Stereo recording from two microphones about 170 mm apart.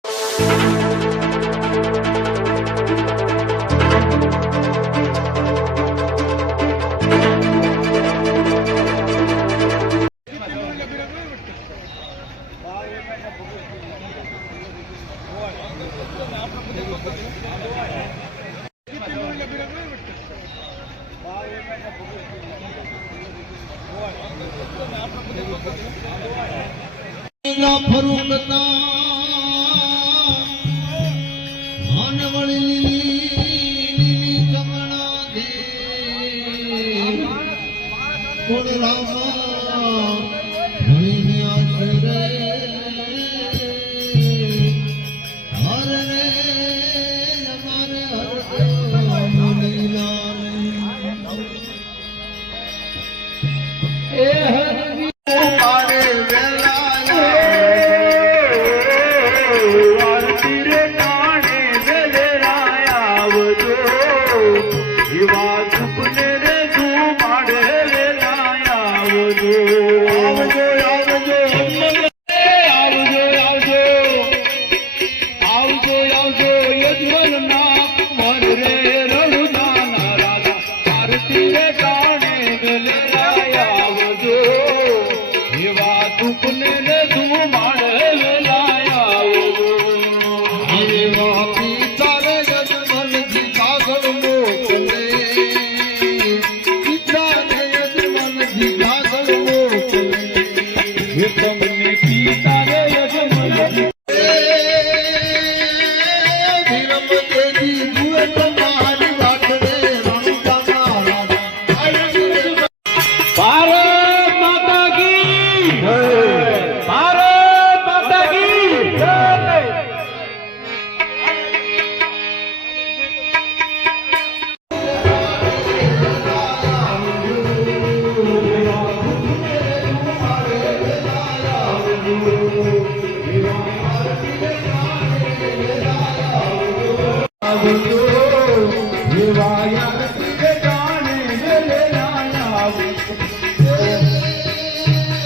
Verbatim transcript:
ફરુકતા માનવળી કમણા દે કોણ રામા ભણીને આશરે હરને અમારે હર મની લાલ એ હરવી મારે વેલા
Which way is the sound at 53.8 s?
55° right (ahead or behind).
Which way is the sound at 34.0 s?
40° right (ahead or behind).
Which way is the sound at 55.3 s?
25° right (ahead or behind).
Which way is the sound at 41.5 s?
60° right (ahead or behind).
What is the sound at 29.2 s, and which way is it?
Music, 60° right (ahead or behind).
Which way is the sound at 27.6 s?
35° right (ahead or behind).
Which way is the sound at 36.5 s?
70° right (ahead or behind).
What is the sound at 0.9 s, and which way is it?
Music, centre (ahead or behind).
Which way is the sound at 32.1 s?
40° right (ahead or behind).